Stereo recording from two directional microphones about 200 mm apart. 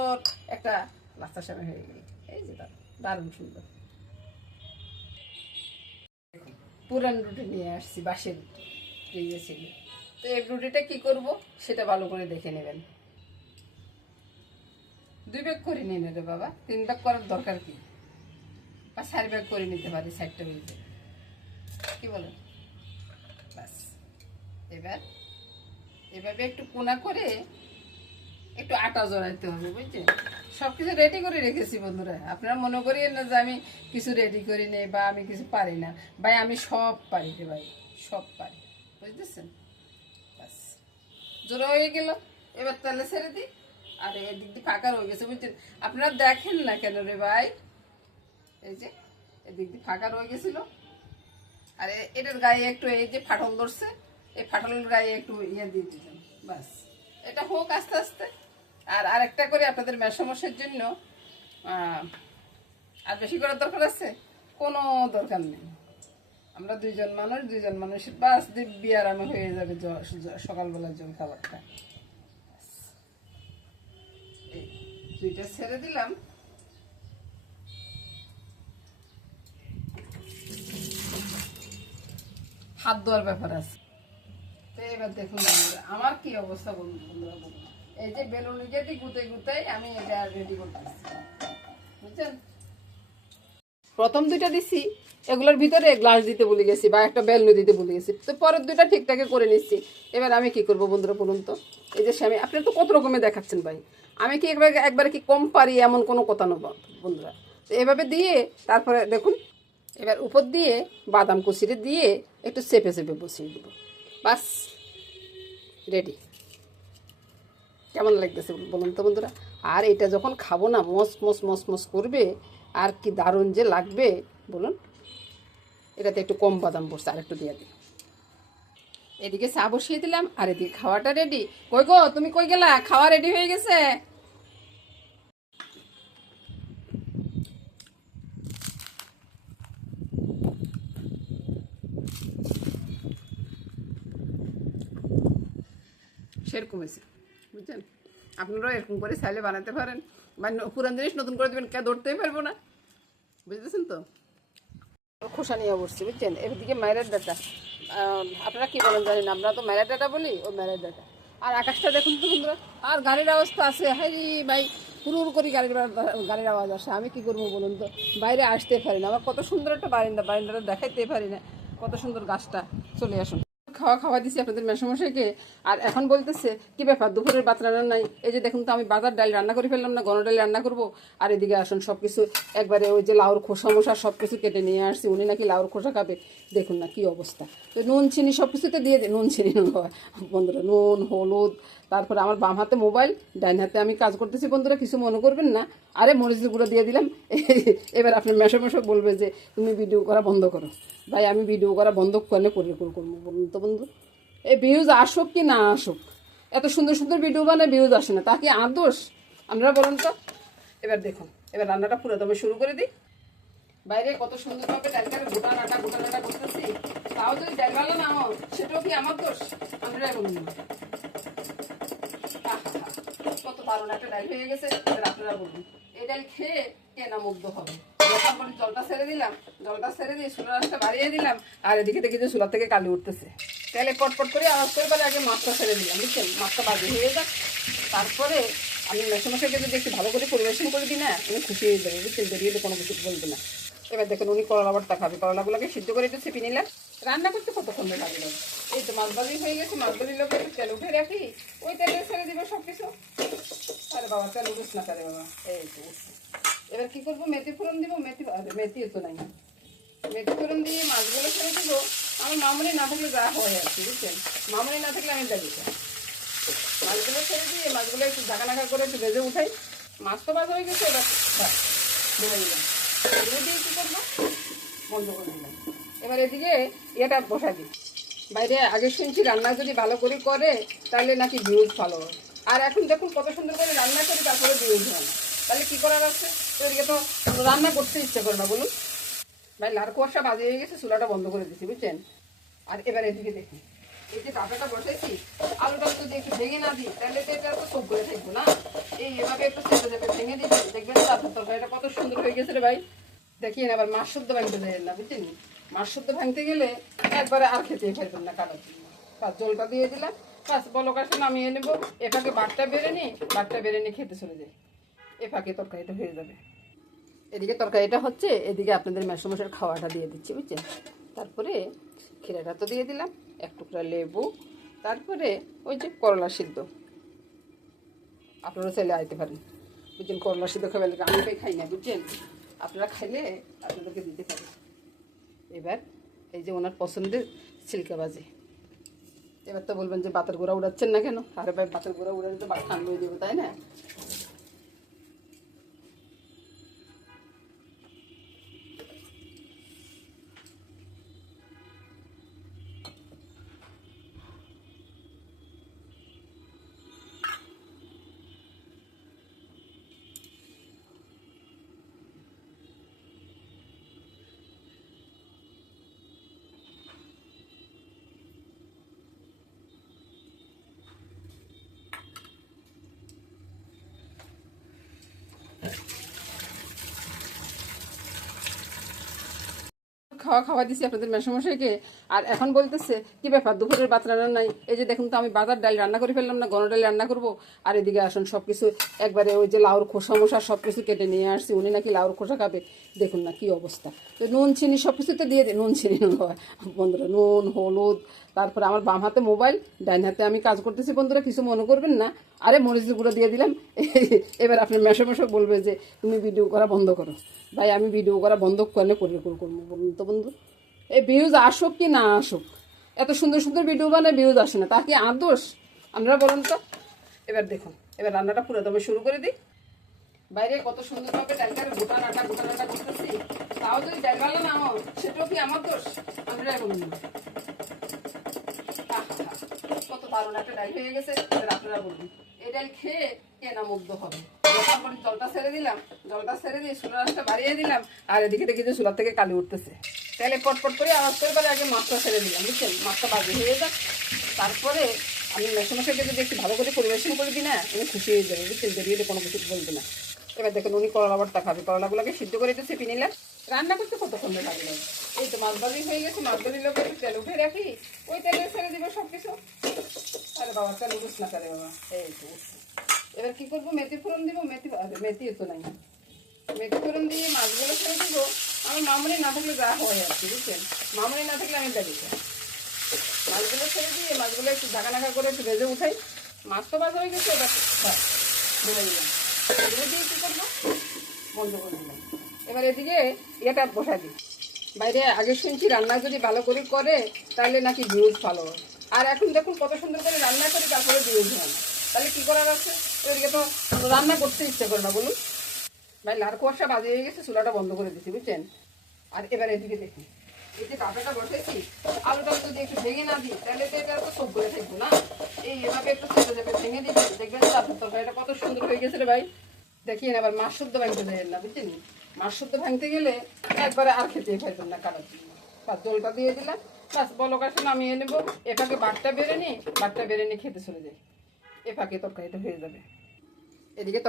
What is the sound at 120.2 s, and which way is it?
A woman's voice, 10° left (ahead or behind).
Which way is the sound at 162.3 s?
20° right (ahead or behind).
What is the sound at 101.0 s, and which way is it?
Speech, 25° left (ahead or behind).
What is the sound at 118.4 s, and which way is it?
Speech, centre (ahead or behind).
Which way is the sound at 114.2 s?
Centre (ahead or behind).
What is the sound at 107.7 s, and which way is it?
Speech, centre (ahead or behind).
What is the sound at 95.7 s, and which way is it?
Speech, 10° left (ahead or behind).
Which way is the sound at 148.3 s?
5° left (ahead or behind).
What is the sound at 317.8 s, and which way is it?
A woman's voice, 5° left (ahead or behind).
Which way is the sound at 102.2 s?
5° left (ahead or behind).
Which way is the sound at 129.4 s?
20° right (ahead or behind).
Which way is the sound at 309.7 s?
15° left (ahead or behind).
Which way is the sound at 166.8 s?
25° right (ahead or behind).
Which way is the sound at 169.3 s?
10° right (ahead or behind).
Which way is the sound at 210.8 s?
Centre (ahead or behind).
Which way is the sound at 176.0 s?
10° left (ahead or behind).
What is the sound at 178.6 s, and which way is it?
Speech, 20° right (ahead or behind).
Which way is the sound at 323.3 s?
Centre (ahead or behind).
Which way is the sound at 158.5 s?
35° right (ahead or behind).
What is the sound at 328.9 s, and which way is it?
Speech, 25° left (ahead or behind).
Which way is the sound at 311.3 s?
35° left (ahead or behind).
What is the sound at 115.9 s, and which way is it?
Speech, 25° left (ahead or behind).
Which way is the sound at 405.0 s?
30° right (ahead or behind).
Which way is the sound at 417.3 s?
5° left (ahead or behind).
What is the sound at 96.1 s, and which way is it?
A woman's voice, 35° left (ahead or behind).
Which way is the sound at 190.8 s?
20° right (ahead or behind).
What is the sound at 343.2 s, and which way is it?
Speech, 25° right (ahead or behind).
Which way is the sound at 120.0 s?
20° left (ahead or behind).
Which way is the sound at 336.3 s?
Centre (ahead or behind).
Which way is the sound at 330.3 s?
5° right (ahead or behind).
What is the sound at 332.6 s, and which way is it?
Speech, 25° right (ahead or behind).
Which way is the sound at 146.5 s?
5° left (ahead or behind).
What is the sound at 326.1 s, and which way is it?
Speech, 25° left (ahead or behind).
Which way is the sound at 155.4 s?
15° right (ahead or behind).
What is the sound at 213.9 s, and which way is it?
Speech, 30° left (ahead or behind).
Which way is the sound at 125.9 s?
25° left (ahead or behind).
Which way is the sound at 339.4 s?
20° right (ahead or behind).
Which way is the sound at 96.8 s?
Centre (ahead or behind).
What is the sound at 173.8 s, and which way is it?
A woman's voice, 20° right (ahead or behind).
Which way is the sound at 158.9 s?
15° right (ahead or behind).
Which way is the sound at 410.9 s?
25° right (ahead or behind).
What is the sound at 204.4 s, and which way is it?
Speech, 25° right (ahead or behind).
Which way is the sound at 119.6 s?
Centre (ahead or behind).